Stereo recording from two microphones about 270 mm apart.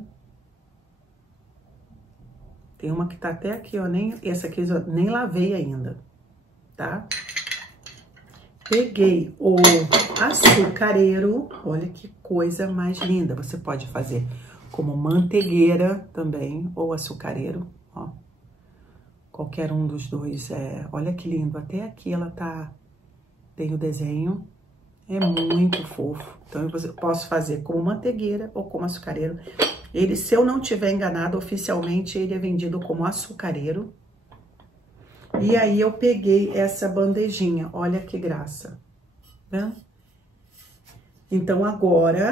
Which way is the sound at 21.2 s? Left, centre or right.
Centre.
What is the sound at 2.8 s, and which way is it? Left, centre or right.
Speech, centre.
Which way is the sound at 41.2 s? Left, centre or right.
Centre.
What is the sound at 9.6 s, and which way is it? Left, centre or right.
Speech, centre.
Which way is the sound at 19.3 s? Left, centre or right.
Centre.